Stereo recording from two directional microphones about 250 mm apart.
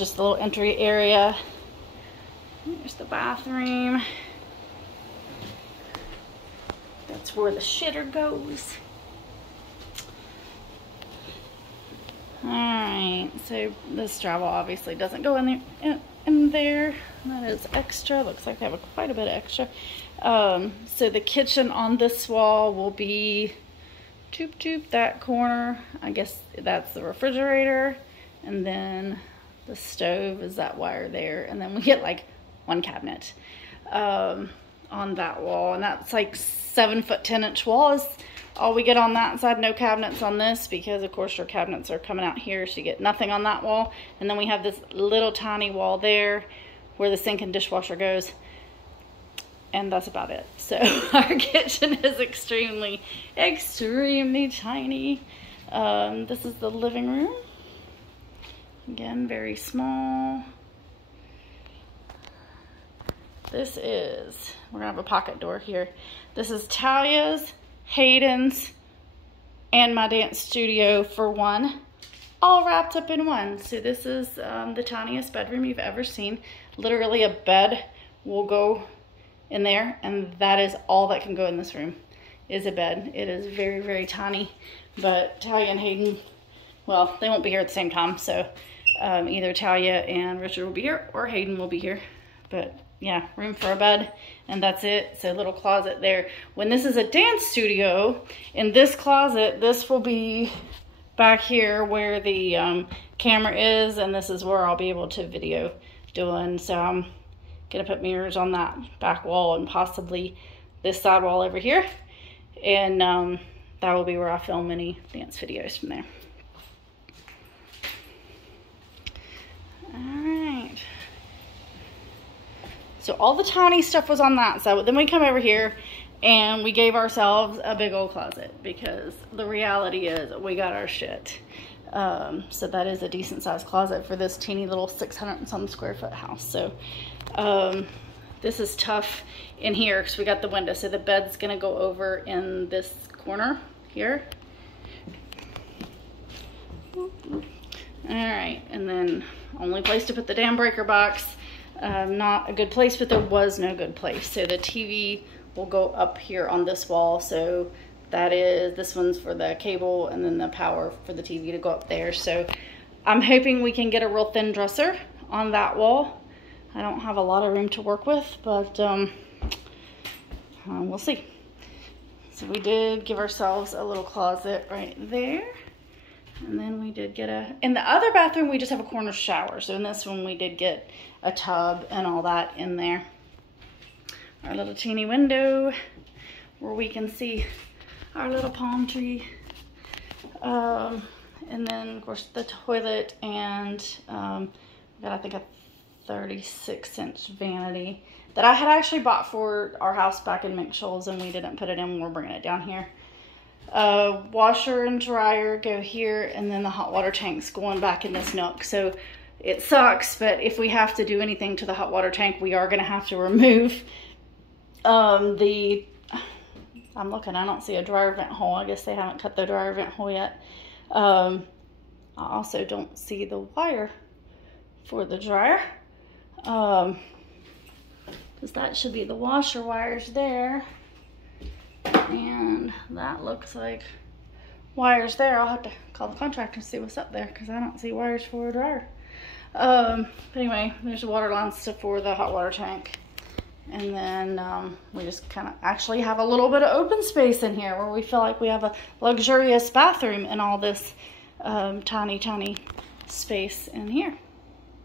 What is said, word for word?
Just a little entry area. There's the bathroom. That's where the shitter goes. Alright, so this drywall obviously doesn't go in there. In, in there. That is extra. Looks like they have a, quite a bit of extra. Um, so the kitchen on this wall will be choop choop that corner. I guess that's the refrigerator. And then the stove is that wire there. And then we get like one cabinet um, on that wall. And that's like seven foot ten inch walls. All we get on that side, no cabinets on this, because of course your cabinets are coming out here, so you get nothing on that wall. And then we have this little tiny wall there where the sink and dishwasher goes, and that's about it. So our kitchen is extremely, extremely tiny. Um, this is the living room. Again, very small. This is, we're gonna have a pocket door here. This is Talia's, Hayden's, and my dance studio for one, all wrapped up in one. So this is um, the tiniest bedroom you've ever seen. Literally a bed will go in there, and that is all that can go in this room is a bed. It is very, very tiny, but Talia and Hayden, well, they won't be here at the same time, so um, either Talia and Richard will be here or Hayden will be here. But yeah, room for a bed, and that's it. So little closet there. When this is a dance studio, in this closet, this will be back here where the um, camera is, and this is where I'll be able to video doing. So I'm gonna put mirrors on that back wall and possibly this side wall over here, and um, that will be where I film any dance videos from there. All right. So all the tiny stuff was on that side. Then we come over here and we gave ourselves a big old closet, because the reality is we got our shit. Um, so that is a decent sized closet for this teeny little six hundred and some square foot house. So um, this is tough in here because we got the window. So the bed's gonna go over in this corner here. All right, and then only place to put the damn breaker box. Um, not a good place, but there was no good place. So the T V will go up here on this wall. So that is, this one's for the cable, and then the power for the T V to go up there. So I'm hoping we can get a real thin dresser on that wall. I don't have a lot of room to work with, but um, uh, we'll see. So we did give ourselves a little closet right there. And then we did get a, in the other bathroom, we just have a corner shower. So in this one, we did get a tub and all that in there. Our little teeny window where we can see our little palm tree. Um, and then, of course, the toilet, and um, we got, I think, a thirty-six inch vanity that I had actually bought for our house back in Mink Shoals, and we didn't put it in. We're bringing it down here. Uh, washer and dryer go here, and then the hot water tank's going back in this nook. So it sucks, but if we have to do anything to the hot water tank, we are going to have to remove um, the, I'm looking, I don't see a dryer vent hole. I guess they haven't cut the dryer vent hole yet. Um, I also don't see the wire for the dryer. Um, because that should be the washer wires there. And that looks like wires there. I'll have to call the contractor and see what's up there, because I don't see wires for a dryer. Um, but anyway, there's the water lines for the hot water tank. And then um, we just kind of actually have a little bit of open space in here where we feel like we have a luxurious bathroom in all this um, tiny, tiny space in here.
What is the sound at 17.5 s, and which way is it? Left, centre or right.
Speech, centre.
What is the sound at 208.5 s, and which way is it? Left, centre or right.
Speech, centre.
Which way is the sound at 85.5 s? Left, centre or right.
Left.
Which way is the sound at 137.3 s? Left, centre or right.
Centre.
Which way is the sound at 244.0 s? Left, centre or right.
Centre.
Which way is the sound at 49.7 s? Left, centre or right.
Centre.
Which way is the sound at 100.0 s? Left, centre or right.
Centre.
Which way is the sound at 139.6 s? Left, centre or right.
Centre.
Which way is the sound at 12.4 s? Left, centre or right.
Centre.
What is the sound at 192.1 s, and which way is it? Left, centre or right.
Speech, centre.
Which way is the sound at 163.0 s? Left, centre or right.
Centre.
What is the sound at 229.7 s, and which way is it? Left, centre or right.
Speech, centre.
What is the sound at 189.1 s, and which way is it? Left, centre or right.
Speech, centre.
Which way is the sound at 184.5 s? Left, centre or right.
Centre.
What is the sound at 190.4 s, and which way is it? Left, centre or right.
Speech, centre.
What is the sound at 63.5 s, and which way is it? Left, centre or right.
Speech, centre.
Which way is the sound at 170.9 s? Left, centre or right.
Centre.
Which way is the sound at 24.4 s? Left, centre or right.
Centre.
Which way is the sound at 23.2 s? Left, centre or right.
Left.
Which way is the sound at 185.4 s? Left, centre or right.
Centre.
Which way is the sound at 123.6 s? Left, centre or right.
Centre.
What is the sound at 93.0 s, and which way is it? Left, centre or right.
A woman's voice, centre.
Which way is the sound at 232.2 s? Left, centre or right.
Left.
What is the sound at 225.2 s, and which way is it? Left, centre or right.
Speech, left.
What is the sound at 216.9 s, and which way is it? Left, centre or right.
Speech, centre.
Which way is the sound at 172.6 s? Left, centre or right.
Centre.